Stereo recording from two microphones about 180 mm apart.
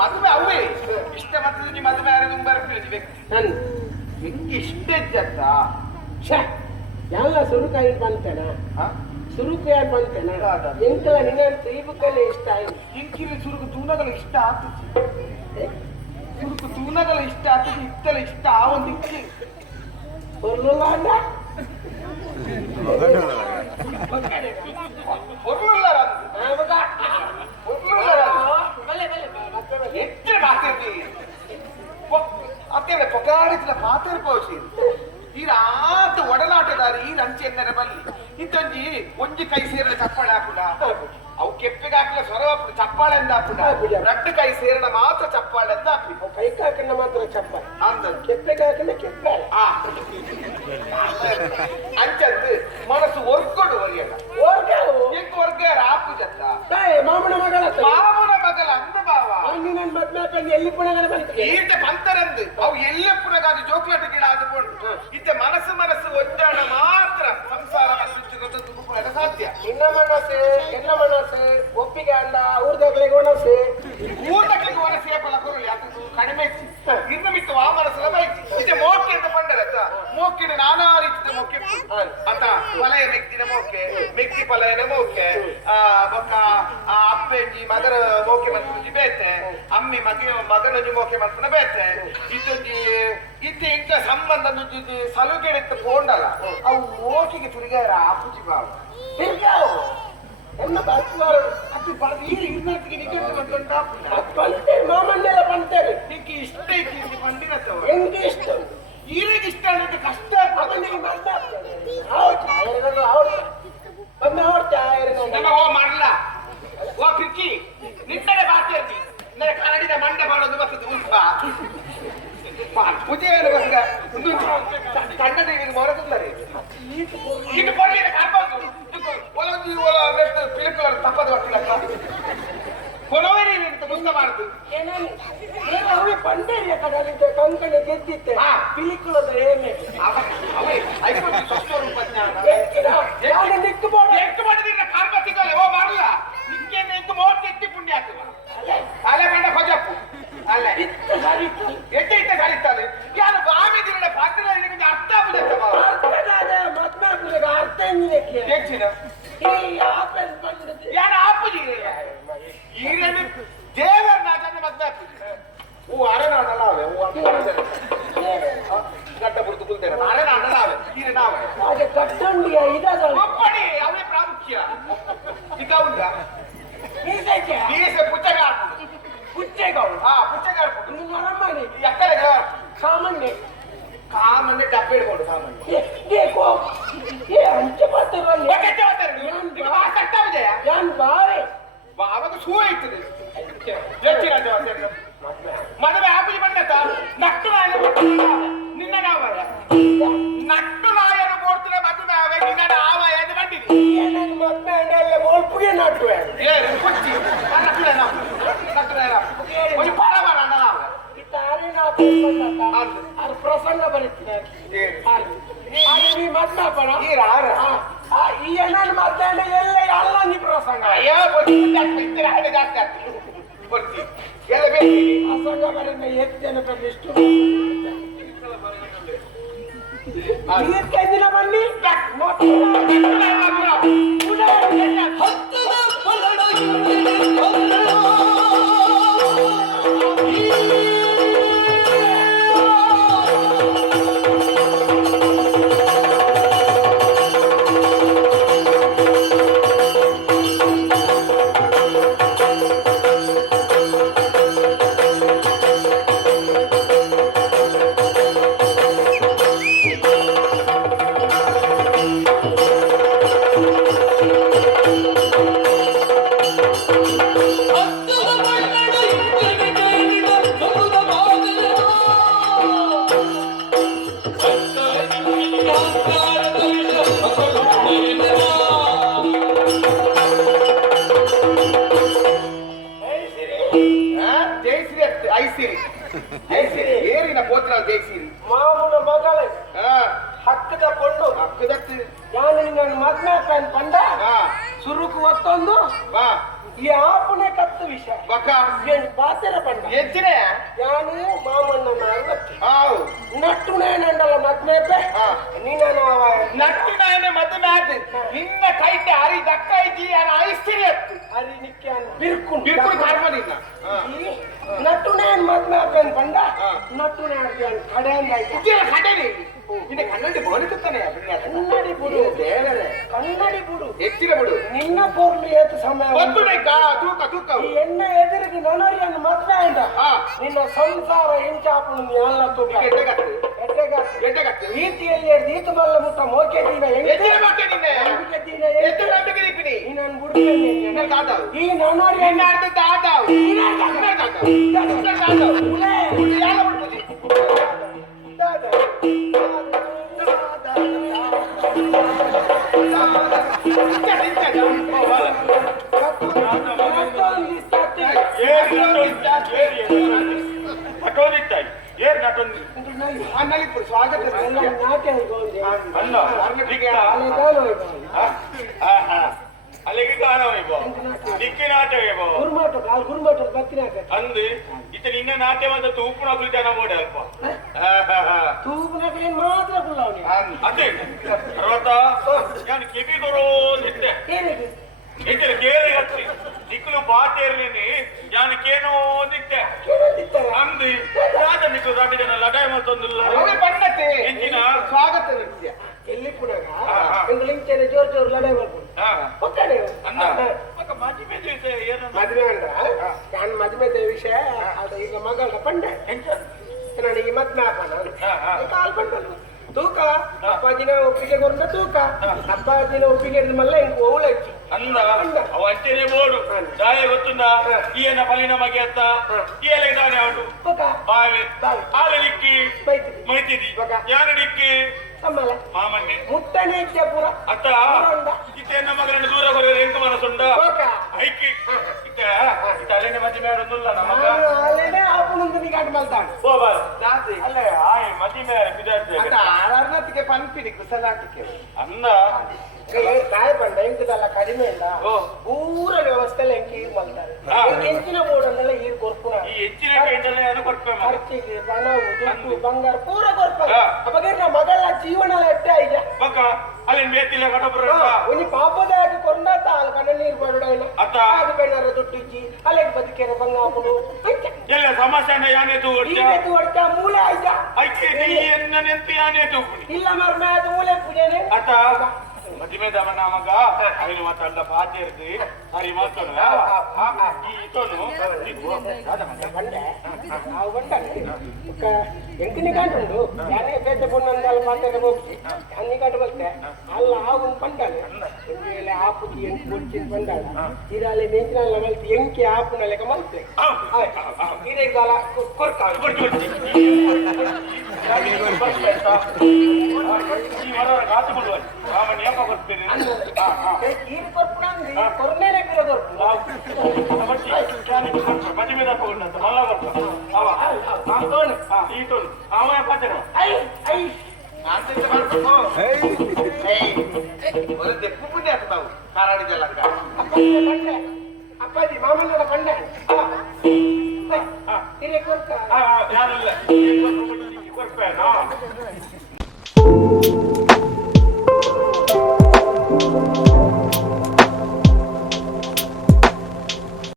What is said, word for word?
ಮದುವೆ ಅವೇ ಇಷ್ಟ ಮತ್ತದ ಮದುವೆ ಯಾರು ತುಂಬ ವ್ಯಕ್ತಿ ನಿಂಗೆ ಇಷ್ಟ ಇದ್ದತ್ತ ಎಲ್ಲ ಸುರುಕಾಯಿ ಬಂತೇನ ಸುರುಕಾಯಿ ಬಂತೇನ ಎಂಕಲ ನಿನ್ನ ತೈಬಕ್ಕಲ್ಲೇ ಇಷ್ಟ ಆಯ್ತು ಇಂಕಿಲಿ ಸುರುಕು ತೂನಗಳ ಇಷ್ಟ ಆಗ್ತದೆ ಸುರುಕು ತೂನಗಳ ಇಷ್ಟ ಆಗ್ತದೆ ಇತ್ತಲ ಇಷ್ಟ ಆ ಒಂದು ಇಕ್ಕಿ ಬರ್ಲಿಲ್ಲ ಅಲ್ಲ ಎಷ್ಟೇ ಮಾತಾಡ್ತೀವಿ ಅತ್ತೇವೆ ಪೊಗಾಡಿದ ಪಾತ್ರ ಪೋಷಿ ಈ ರಾತ ಒಡಲಾಟದಾರಿ ಈ ರಂಚೆ ಎನ್ನರ ಬಲ್ಲಿ ಇತ್ತೊಂಜಿ ಒಂಜಿ ಕೈ ಸೇರಲ ಚಪ್ಪಾಳೆ ಹಾಕುಡ ಅವು ಕೆಪ್ಪಿಗೆ ಹಾಕಲ ಸೊರವಾಪುಡು ಚಪ್ಪಾಳೆ ಅಂತ ಹಾಕುಡ ರಡ್ಡು ಕೈ ಸೇರಣ ಮಾತ್ರ ಚಪ್ಪಾಳೆ ಅಂತ ಹಾಕಿ ಕೈ ಹಾಕಣ್ಣ ಮಾತ್ರ ಚಪ್ಪಾಳೆ ಅಂದ ಕೆಪ್ಪಿಗೆ ಹಾಕಣ್ಣ ಕೆಪ್ಪಾಳೆ ಅಂಚಂದು ಮನಸ್ಸು ಒರ್ಕೊಡು ಒಯ್ಯಲ್ಲ ಎಂಕ್ ವರ್ಗಾರ ಹಾಕು ಜತ್ತ ಮಾಮನ ಮಗಳ ಮಾಮನ ಮಗಳ ಅಂದ ಬಾವ ನನ್ ಮದ್ಮೆ ಪಂದು ಎಲ್ಲಿ ಪುಣಗನ ಬಂತು ಈಟ ಪಂತರಂದು ಅವು ಎಲ್ಲೆ ಪುಣಗಾದ ಜೋಕ್ಲಾಟ ಗಿಡ ಆದುಕೊಂಡು ಇತ್ತೆ ಮನಸ್ಸು ಮನಸ್ಸು ಒಂದಾಡ ಮಾತ್ರ ಸಂಸಾರ ಎಲ್ಲ ಸಾಧ್ಯ ನಿನ್ನ ಮನಸ್ಸು ಎಲ್ಲ ಮನಸ್ಸು ಒಪ್ಪಿಗೆ ಅಂದ ಊರ್ದಗಳಿಗೆ ಒಣಸು ಊರ್ದಗಳಿಗೆ ಒಣಸಿ ಪಲಕರು ಯಾಕೆ ಕಡಿಮೆ ಇತ್ತು ಇನ್ನು ಬಿಟ್ಟು ಆ ಮನಸ್ಸು ಬೈತಿ ಇತ್ತೆ ಮೋಕೆ ಅಂತ ಪಂಡರತ್ತ ಮೋಕಿನ ನಾನಾ ರೀತಿಯ ಮೋಕೆ ಅಂತ ಪಲಯ ಮೆಕ್ತಿನ ಮೋಕೆ ಮೆಕ್ತಿ ಪಲಯನ ಮೋಕೆ ಬೊಕ್ಕ ಅಪ್ಪೆಂಜಿ ಮಗನ ಮೋಕೆ ಮಂತ್ರುಜಿ ಬೇತೆ ಅಮ್ಮಿ ಮಗೆ ಮಗನಜಿ ಮೋಕೆ ಮಂತ್ರನ ಬೇತೆ ಇತ್ತೊಂಜಿ ಇತ್ತೆ ಇಂಕ ಸಂಬಂಧ ಸಲುಗೆಡಿತ್ತು ಪೋಂಡಲ್ಲ ಅವು ಮೋಕಿಗೆ ತಿರುಗಾರ ಆಪುಜಿ ಬಾವು ತಿರುಗಾವು ಎಲ್ಲ ಅತಿ ಬೀರಿ ಇನ್ನೊತ್ತಿಗೆ ನಿಗಂತ ಬಂದುಂಟ ಬಂತೇನೆ ಮಾಮನ್ನೆಲ್ಲ ಬಂತೇನೆ ನಿಂಗೆ ಇಷ್ಟ ಐತಿ ಬಂದಿರತ್ತವ ಹೆಂಗೆ ಇಷ್ಟ ಈರಿಗೆ ಇಷ್ಟ ಅನ್ನೋದು ಕಷ್ಟ ಅವನಿಗೆ ಮಾತಾಡ್ತೇನೆ ಹೌದು ಹೌದು ಬಂದು ನೋಡ್ತಾ ಓ ಮಾಡಲ್ಲ ಓ ಕಿಕ್ಕಿ ನಿನ್ನಡೆ ಬಾತಿರ್ತಿ ನನ್ನ ಕನ್ನಡಿದ ಮಂಡೆ ಮಾಡೋದು ಬರ್ತದೆ ಉಲ್ಪ ಪೂಜೆಯನ್ನು ಬಂದ ಒಂದು ಕಣ್ಣದಿಗೆ ಮೊರಗುತ್ತಾರೆ ಇದು ಕೊಡ್ಲಿ ಕಾರ್ಬಾರ್ದು ಒಲೊಂದು ಒಲ ನೆಟ್ಟು ಪಿಲಿಕುಲರ್ ತಪ್ಪದ ಹೊಟ್ಟಿಲ್ಲ ಕೊನವರಿ ಅಂತ ಮುಂದೆ ಮಾಡುದು ಅವೇ ಪಂಡೇರಿಯ ಕಡಲಿದ್ದ ಕಂಕಣ ಗೆದ್ದಿತ್ತೆ ಪಿಲಿಕುಲದ ಏನೇ ಅವೇ ಐವತ್ತು ಸೊಪ್ಪರು ಉಪಜ್ಞಾನ ನಿಕ್ಕು ಮಾಡಿ ಎಕ್ಕು ಮಾಡಿದ್ರೆ ಕಾರ್ಬತ್ತಿಗಲ್ಲ ಓ ಮಾಡಲ್ಲ ನಿಕ್ಕೇನೆ ಎಂಟು ಮೂವತ್ತು ಎತ್ತಿ ಪುಣ್ಯ ಆಗ್ತದ ಅಲೆ ಬಂಡ ಕೊಜಪ್ಪು ಅಲ್ಲ ಇತ್ತು ಸರಿತ್ತು ಎಟ್ಟೆ ಇಟ್ಟ ಸರಿತ್ತಲ್ಲ ಯಾರು ಬಾಮಿ ದಿನ ಪಾತ್ರ ಅರ್ಥ ಆಗುದತ್ತ ಮದ್ಮಾಪುರಿಗೆ ಅರ್ಥ ಎಂದಿನಕ್ಕೆ ಹೆಚ್ಚಿನ ಈ ಆಪಲ್ ಬಂದಿದೆ ಯಾರು ಆಪುಜಿ ಈರನ್ನು ದೇವರ ನಾಚನ್ನ ಮದ್ಮಾಪುಜಿ ಓ ಅರೆನಾಡಲ್ಲ ಅವೆ ಓ ಗಟ್ಟ ಬುರ್ದು ಕುಲ್ತೇನೆ ಅರೆನಾಡಲ್ಲ ಅವೆ ಈರ ನಾವೆ ಹಾಗೆ ಕಟ್ಟಂಡಿಯ ಇದಾದ ಒಪ್ಪಡಿ ಅವೇ ಪ್ರಾಮುಖ್ಯ ಚಿಕ್ಕ ಉಂಟ ನೀಸಕ್ಕೆ ನೀಸೆ ಪುಚ್ಚಗಾರ ಪುಚ್ಚೆಗಾವು ಹಾ ಪುಚ್ಚಗಾರ ನೀವು ನರಮ್ಮನಿ ಎಕ್ಕಡೆ ಸಾಮಾನ್ಯ ಕಾಮನ್ನೇ ಡಬ್ಬೆ ಹಿಡ್ಕೊಂಡು ಸಾಮಾನ್ಯ ಏಕೋ ಏ ಅಂಚೆ ಬರ್ತಾರಲ್ಲ ಯಾಕೆ ಬರ್ತಾರೆ ನೀವು ಬಾ ಕಟ್ಟ ವಿಜಯ ಯಾನ್ ಬಾರೆ ಬಾವಾಗ ಸೂ ಇರ್ತದೆ ಹೆಚ್ಚಿನ ಜವಾಬ್ದಾರಿ ಮದುವೆ ಆಪುಜಿ ಬಂದತ ನಟ್ಟು ನಾಯನ ನಿನ್ನ ನಾವಯ ನಟ್ಟು ನಾಯನ ಬೋಡ್ತಿನ ಮದುವೆ ಆವೆ ನಿನ್ನ ನಾವಯ ಎಂದು ಬಂದಿದೆ ನನ್ನ ಮದುವೆ ಅಂಡಲ್ಲ ಬೋಲ್ಪುಗೆ ನಟ್ಟುವೆ ಏ ಕುಚ್ಚಿ ನಟ್ಟುವೆ ನಾವು ನಟ್ಟುವೆ ನಾವು ಒಂದು ಪರವನ ನಾವು ಇತಾರೆ ನಾವು ಬಂದತ ಅದು ಪ್ರಸನ್ನ ಬರುತ್ತದೆ ಏ ಹಾಗೆ ನೀ ಮದ್ಮಾಪಣ ಈ ರಾರ ಆ ಈ ನನ್ನ ಮದ್ಮಾಂಡ ಎಲ್ಲ ಅಲ್ಲ ನೀ ಪ್ರಸಂಗ ಅಯ್ಯೋ ಬಿಡ್ತಿರ ಹಾಗೆ ಜಾಸ್ತಿ ಆಗ್ತದೆ ಬರ್ತಿ ಎಲ್ಲ ಬೇಕು ಪ್ರಸಂಗ ಬರಿಂದ ಹೆಚ್ಚಿನ ಪ್ರತಿಷ್ಟು ನೀರ್ ಕೆಂದಿನ ಬನ್ನಿ జయశ్రీ ఐసిరి ఐసిరి ఏరిన పోతున్నారు జయశ్రీ మామూలు మగాలి ಹಕ್ಕದ ಕೊಂಡು ಹಕ್ಕದತ್ತಿ ಯಾನು ನಾನು ಮದ್ನಾಕನ್ ಪಂಡ ಸುರುಕು ಒತ್ತೊಂದು ಬಾ ಈ ಆಪನೆ ಕತ್ತು ವಿಷಯ ಬಕ ಏನು ಬಾತೆರ ಪಂಡ ಎಜ್ಜಿನೆ ಯಾನು ಮಾಮಣ್ಣ ಅರವತ್ತು ಆವು ನಟ್ಟುನೆ ನಂಡಲ ಮದ್ಮೇಪೆ ನೀನ ನಾವ ನಟ್ಟುನೆ ಮದ್ನಾದ ನಿನ್ನ ಕೈತೆ ಹರಿ ದಕ್ಕೈತಿ ಯಾನ ಐಸ್ತಿರಿ ಅತ್ತು ಹರಿ ನಿಕ್ಕೆ ಬಿರ್ಕು ಬಿರ್ಕು ಕಾರ್ಮನಿಲ್ಲ ನಟ್ಟುನೆ ಮದ್ನಾಕನ್ ಪಂಡ ನಟ್ಟುನೆ ಅರ್ಜನ್ ಕಡೆ ಅಂದಾಯ್ತು ಇದಿರ ಕಡೆನಿ ನಿನ್ನ ಕನ್ನಡಿ ಬೋಲಿಸುತ್ತಾನೆ ಕನ್ನಡಿ ಬಿಡು ಬೇರೆ ಕನ್ನಡಿ ಬಿಡು ಹೆಚ್ಚಿನ ಬಿಡು ನಿನ್ನ ಪೋರ್ಲು ಏತು ಸಮಯ ಒತ್ತುನೇಕ ತೂಕ ತೂಕ ಈ ಎಣ್ಣೆ ಎದುರಿಗೆ ನನರಿಯನ್ನು ಮದ್ವೆ ಅಂದ ನಿನ್ನ ಸಂಸಾರ ಇಂಚಾಪು ನೀ ಅಲ್ಲ ತೂಕ ಎಟ್ಟೆಗತ್ತು ಎಟ್ಟೆಗತ್ತು ಎಟ್ಟೆಗತ್ತು ರೀತಿಯಲ್ಲಿ ರೀತು ಮಲ್ಲ ಮುಟ್ಟ ಮೋಕೆ ದಿನ ಎತ್ತಿನ ಮೋಕೆ ದಿನ ಮೋಕೆ ದಿನ ಎತ್ತಿನ ಮೋಕೆ ದಿನ ಈ ನಾನು ಬಿಡುತ್ತೇನೆ ನನ್ನ ತಾತಾವು ಈ ನನರಿ ನಿನ್ನ ಅರ್ಥ ತಾತಾವು ಈ ನನ್ನ ತಾತಾವು ನನ್ನ ತಾತಾವು ಉಲೆ ಉಲೆ ಯಾಲ ಬಿಡುತ್ತಿ ತಾತಾವು ಸ್ವಾಗತ ಅಲ್ಲಿಗೆ ಗಾನ ದಿಕ್ಕಿ ನಾಟ್ಯ ಗುರುಮಾಟ ಗುರುಮಾಟ ಅಂದು ಇತ ನಿನ್ನ ನಾಟ್ಯ ಬಂದ ತೂಪು ನಕಲು ಜನ ಓಡಿ ಅಲ್ಪ ತೂಪು ನಕಲು ಮಾತ್ರ ಅದೇ ಪರ್ವತ ನಾನು ಕಿವಿ ಕೊರೋ ನಿಟ್ಟೆ ಎಂತ ಕೇರಿ ಹತ್ತಿ ನಿಕ್ಕಲು ಬಾತೇರ್ಲೇನೆ ನಾನು ಕೇನೋ ನಿಟ್ಟೆ ಅಂದು ರಾಜ ನಿಕ್ಕಲು ರಾಜ ಜನ ಲಡಾಯಿ ಮತ್ತೊಂದಿಲ್ಲ ಪಂಡತೆ ಎಂಚಿನ ಸ್ವಾಗತ ನೃತ್ಯ ಎಲ್ಲಿ ಪುನಗ ಎಂಗ್ಲಿಂಚನೆ ಜೋರ್ ಜೋರ್ ಲಡಾಯಿ ಮಾಡ್ಕೊಂಡು ಒತ್ತಡೆ ಅನ್ನ ಮದುವೆ ವಿಷಯ ಏನು ಮದುವೆ ಅಂದ್ರ ನಾನು ಮದುವೆ ವಿಷಯ ಅದು ಈಗ ಮಗಳ ಪಂಡೆ ನನಗೆ ಮದ್ನಾಪ ನಾನು ಕಾಲ್ ಬಂದಲ್ಲ ತೂಕ ಅಪ್ಪಾಜಿನ ಒಪ್ಪಿಗೆ ಕೊರಂತ ತೂಕ ಅಪ್ಪಾಜಿನ ಒಪ್ಪಿಗೆ ಮಲ್ಲ ಇಂಕ ಓಳಚ್ಚಿ ಅಂದ ಅವ ಅಂಚೆನೆ ಬೋಡು ದಾಯ ಗೊತ್ತುಂದ ಈಯನ ಪಲಿನ ಮಗೆ ಅತ್ತ ಈಯಲೆ ದಾನೆ ಅವನು ಬಾವೆ ಆಲಲಿಕ್ಕಿ ಮೈತಿದಿ ಯಾನಡಿಕ್ಕಿ ಅಮ್ಮಲ ಮಾಮನ್ನೆ ಮುಟ್ಟನೆ ಪೂರ ಅತ್ತ ಇತ್ತೆ ನಮ್ಮ ಮಗನ ದೂರ ಬರೋರು ಎಂಕ ಮನಸ್ಸುಂಡ ಐಕಿ ಇತ್ತ ಇತ್ತ ಅಲೆನೆ ಮದಿಮೆ ಆಡೋದಿಲ್ಲ ನಮ್ಮ ಮಗ ಅಲೆನೆ ಆಪುನೊಂದು ನಿಗಾಟ ಮಲ್ತಾಣ ಓ ಬಾ ಜಾತಿ ಅಲ್ಲ ಆಯ್ ಮದಿಮೆ ಬಿದಾರ್ತೆ ಅತ್ತ ಆರನತ್ತಿಗೆ ಪಂಪಿಡಿ ಕುಸಲಾಟಿಕೆ ಅಂದ ಕಾಯ ಬಂದ ಎಂಕದಲ್ಲ ಕಡಿಮೆ ಇಲ್ಲ ಪೂರ ವ್ಯವಸ್ಥೆ ಎಂಕಿ ಈರ್ ಮಲ್ತಾರೆ ಎಂಚಿನ ಬೋರ್ಡನ್ನೆಲ್ಲ ಈರ್ ಕೊರ್ಪುನ ಈ ಹೆಚ್ಚಿನ ಕೈಂಡಲ್ಲ ಏನು ಕೊರ್ಪೆ ಖರ್ಚಿಗೆ ಪಣವು ದುಡ್ಡು ಬಂಗಾರ ಪೂರ ಕೊರ್ಪ ಅವಾಗ ನಾ ಮಗಳ ಜೀವನ ಎಟ್ಟೆ ಆಯ್ತ ಬಕ ಅಲ್ಲಿ ಮೇತಿಲ್ಲ ಕಟಪುರ ಉನಿ ಪಾಪದಾಗಿ ಕೊಂಡಾತ ಅಲ್ಲ ಕಣ್ಣ ನೀರು ಬರಡೈನ ಅತ್ತ ಅದು ಬೆನ್ನರ ದುಡ್ಡಿಜ್ಜಿ ಅಲ್ಲಿಗೆ ಬದುಕೇರ ಬಂಗಾಪುಡು ಎಲ್ಲ ಸಮಸ್ಯೆನ ಯಾನೆ ತು ಓಡ್ತ ಈ ತು ಓಡ್ತ ಮೂಲೆ ಆಯ್ತ ಐಕೆ ನೀ ಎನ್ನ ನೆಂಪಿ ಯಾನೆ ತು ಇಲ್ಲ ಮರ್ಮೆ ಅದು ಮೂಲೆ ಪುಜೇನೆ ಅತ್ತ ಮದಿಮೆ ದಮನ ಮಗ ಐನು ಮಾತಾಡ್ದ ಪಾತೆ ಇರ್ದಿ ಹರಿ ಮಾತನು ಈ ಇತೋನು ಅದ ಮಗ ಬಂಡೆ ನಾವು ಬಂಡನೆ ಎಂಕನಿ ಕಾಂಟುಂಡು ಯಾನೇ ಬೇತೆ ಪೊನ್ನಂದಲ್ಲ ಮಾತಾಡ ಹೋಗಿ ಅನ್ನಿ ಕಾಟ ಬಲ್ತೆ ಅಲ್ಲ ಆವು ಬಂಡನೆ ಎಂಗೆಲೆ ಆಪುದಿ ಎಂಕ್ ಕೊಡ್ಚಿನ್ ಬಂಡಾಳ ತಿರಾಲೆ ಮೇಂಚಿನಲ್ಲ ಮಲ್ತಿ ಎಂಕೆ ಆಪುನ ಲೆಕ ಮಲ್ತೆ ಇರೆ ಗಾಲ ಕೊರ್ಕ ಕೊಡ್ಚಿ ಈ ವರ ಗಾತು ಬಿಡುವ ಆಮನಿ ಯಪ್ಪ ಕೊಡ್ತೀನಿ ಏ ಕೀರ್ ಕೊರ್ಪುನಂದಿ ಕೊರ್ನೇಲೆ ಬಿರ ಕೊರ್ಪು ನಮಸ್ತಿ ಕ್ಯಾನಿ ಮದಿಮೆ ದಪ್ಪ ಕೊಂಡಂತ ಮಲ್ಲ ಕೊರ್ಪ ಅವ ಆ ತೋನ್ ಈ ತೋನ್ ಅವ ಪಾತನ ಐ ಐ ನಾಂತೆ ಮಾಡ್ಕೋ ಏಯ್ ಏಯ್ ಒಲೆ ದೆಪ್ಪು ಪುಣ್ಯ ಆಗ್ತಾವು ಕಾರಾಡಿ ಜಲಕ ಅಪ್ಪಾಜಿ ಅಪ್ಪಾಜಿ ಮಾಮನದ ಪಂಡೆ ಇರೆ ಕೊರ್ಕ ಆ ಯಾರಲ್ಲ ಕೊರ್ಪೇನಾ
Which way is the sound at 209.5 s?
30° left (ahead or behind).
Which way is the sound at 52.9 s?
35° left (ahead or behind).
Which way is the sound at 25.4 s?
30° left (ahead or behind).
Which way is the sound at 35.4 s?
30° left (ahead or behind).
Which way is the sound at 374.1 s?
35° left (ahead or behind).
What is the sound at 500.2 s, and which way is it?
Speech, 10° left (ahead or behind).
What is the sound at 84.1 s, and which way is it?
A man's voice, 30° left (ahead or behind).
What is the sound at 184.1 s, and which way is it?
Speech, 30° left (ahead or behind).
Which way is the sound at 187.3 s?
30° left (ahead or behind).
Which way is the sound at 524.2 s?
30° left (ahead or behind).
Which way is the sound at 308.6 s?
30° left (ahead or behind).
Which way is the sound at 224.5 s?
35° left (ahead or behind).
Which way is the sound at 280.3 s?
35° left (ahead or behind).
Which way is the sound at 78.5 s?
45° left (ahead or behind).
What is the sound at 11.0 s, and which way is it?
A woman's voice, 35° left (ahead or behind).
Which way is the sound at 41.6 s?
35° left (ahead or behind).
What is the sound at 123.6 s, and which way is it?
A man's voice, 40° left (ahead or behind).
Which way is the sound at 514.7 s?
30° left (ahead or behind).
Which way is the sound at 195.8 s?
30° left (ahead or behind).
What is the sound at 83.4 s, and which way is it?
Speech, 45° left (ahead or behind).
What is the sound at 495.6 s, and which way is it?
Speech, 35° left (ahead or behind).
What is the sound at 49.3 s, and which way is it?
A man's voice, 30° left (ahead or behind).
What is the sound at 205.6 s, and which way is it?
A man's voice, 35° left (ahead or behind).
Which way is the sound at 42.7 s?
30° left (ahead or behind).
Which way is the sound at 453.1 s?
35° left (ahead or behind).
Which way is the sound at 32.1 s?
30° left (ahead or behind).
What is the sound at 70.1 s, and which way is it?
A man's voice, 40° left (ahead or behind).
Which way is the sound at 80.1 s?
30° left (ahead or behind).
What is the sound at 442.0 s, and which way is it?
A man's voice, 35° left (ahead or behind).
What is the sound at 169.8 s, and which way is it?
Speech, 30° left (ahead or behind).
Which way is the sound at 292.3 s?
30° left (ahead or behind).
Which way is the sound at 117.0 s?
30° left (ahead or behind).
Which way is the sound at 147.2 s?
30° left (ahead or behind).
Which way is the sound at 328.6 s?
35° left (ahead or behind).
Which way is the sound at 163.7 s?
35° left (ahead or behind).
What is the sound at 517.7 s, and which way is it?
A man's voice, 30° left (ahead or behind).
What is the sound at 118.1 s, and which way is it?
A man's voice, 30° left (ahead or behind).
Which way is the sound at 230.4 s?
30° left (ahead or behind).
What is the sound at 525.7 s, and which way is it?
Speech, 30° left (ahead or behind).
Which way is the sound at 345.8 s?
35° left (ahead or behind).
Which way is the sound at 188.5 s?
35° left (ahead or behind).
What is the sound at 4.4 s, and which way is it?
A woman's voice, 35° left (ahead or behind).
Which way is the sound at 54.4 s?
30° left (ahead or behind).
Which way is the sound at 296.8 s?
35° left (ahead or behind).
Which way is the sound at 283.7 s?
35° left (ahead or behind).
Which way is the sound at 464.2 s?
35° left (ahead or behind).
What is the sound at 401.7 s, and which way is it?
A man's voice, 30° left (ahead or behind).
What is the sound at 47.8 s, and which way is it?
A man's voice, 35° left (ahead or behind).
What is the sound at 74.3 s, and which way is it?
A woman's voice, 30° left (ahead or behind).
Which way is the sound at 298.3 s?
30° left (ahead or behind).